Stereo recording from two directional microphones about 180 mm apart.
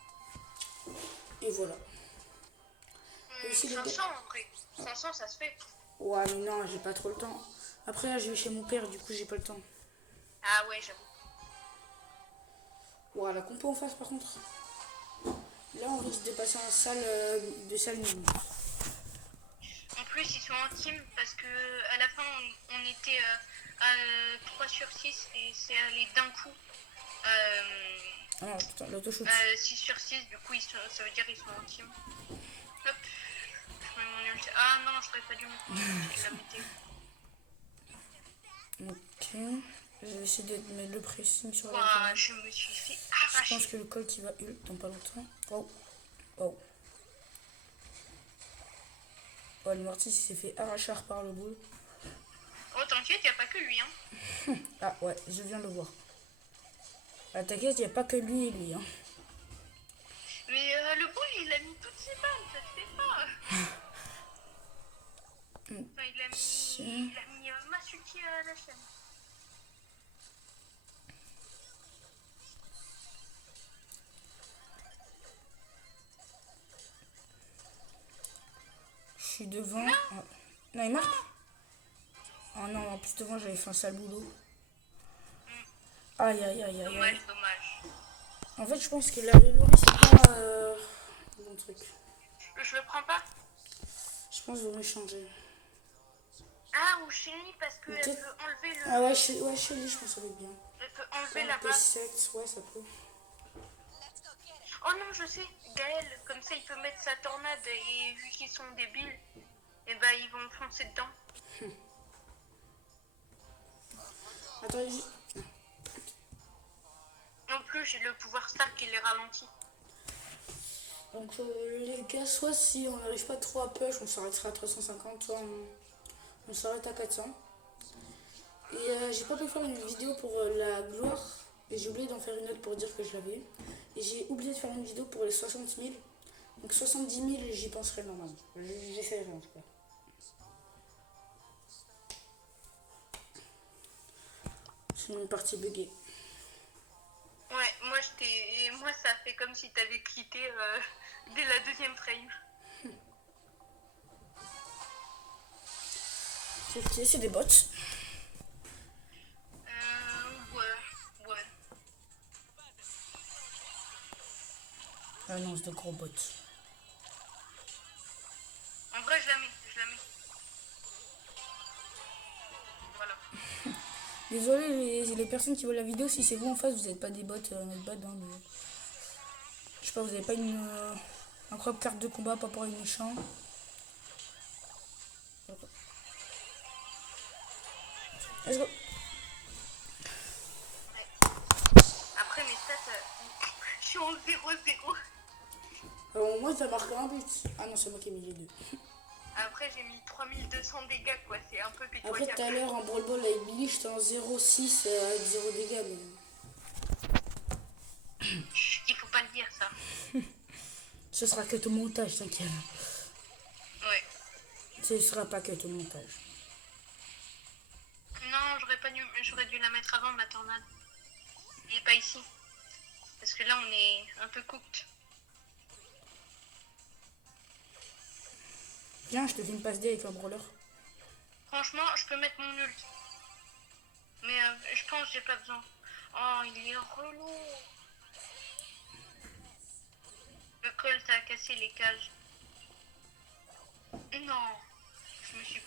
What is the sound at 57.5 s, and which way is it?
A woman's voice, 10° right (ahead or behind).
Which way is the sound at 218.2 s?
50° right (ahead or behind).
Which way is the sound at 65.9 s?
50° right (ahead or behind).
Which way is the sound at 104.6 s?
10° right (ahead or behind).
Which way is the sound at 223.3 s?
45° right (ahead or behind).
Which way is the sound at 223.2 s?
45° right (ahead or behind).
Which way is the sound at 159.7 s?
45° right (ahead or behind).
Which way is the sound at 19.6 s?
45° right (ahead or behind).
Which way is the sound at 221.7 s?
45° right (ahead or behind).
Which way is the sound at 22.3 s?
50° right (ahead or behind).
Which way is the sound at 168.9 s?
50° right (ahead or behind).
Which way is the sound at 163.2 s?
45° right (ahead or behind).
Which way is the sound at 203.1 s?
25° right (ahead or behind).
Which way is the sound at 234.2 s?
45° right (ahead or behind).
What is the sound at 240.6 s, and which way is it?
Speech, 45° right (ahead or behind).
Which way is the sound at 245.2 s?
45° right (ahead or behind).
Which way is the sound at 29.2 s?
50° right (ahead or behind).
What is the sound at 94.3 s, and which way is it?
Speech, 20° right (ahead or behind).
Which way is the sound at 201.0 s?
15° left (ahead or behind).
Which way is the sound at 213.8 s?
45° right (ahead or behind).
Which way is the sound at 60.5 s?
45° right (ahead or behind).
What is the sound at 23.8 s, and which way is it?
Speech, 50° right (ahead or behind).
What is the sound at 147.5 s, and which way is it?
A woman's voice, 10° right (ahead or behind).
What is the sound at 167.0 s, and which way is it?
Music, 45° right (ahead or behind).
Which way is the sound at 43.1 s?
50° right (ahead or behind).